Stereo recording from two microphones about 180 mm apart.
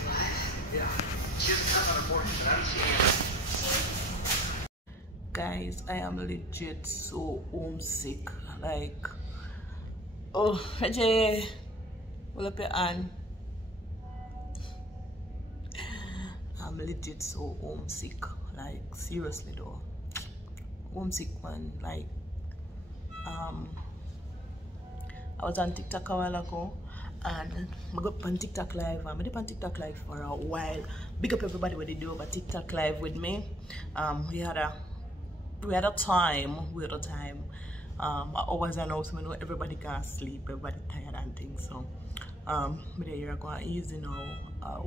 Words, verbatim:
Guys, I am legit so homesick. Like, oh, Ajay, pull up your hand. I'm legit so homesick. Like, seriously though, homesick, man. Like, um, I was on TikTok a while ago, and I got on TikTok live. I'm on TikTok live for a while. Big up everybody what they do over TikTok live with me. Um, we had a we had a time, we had a time. Um, I always announce, I know everybody can't sleep, everybody tired and things. So, um, but there you go, easy now. Uh,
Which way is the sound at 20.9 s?
15° left (ahead or behind).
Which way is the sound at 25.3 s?
10° left (ahead or behind).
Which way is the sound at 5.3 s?
15° left (ahead or behind).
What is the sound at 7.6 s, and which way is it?
A woman's voice, 15° left (ahead or behind).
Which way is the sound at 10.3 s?
30° left (ahead or behind).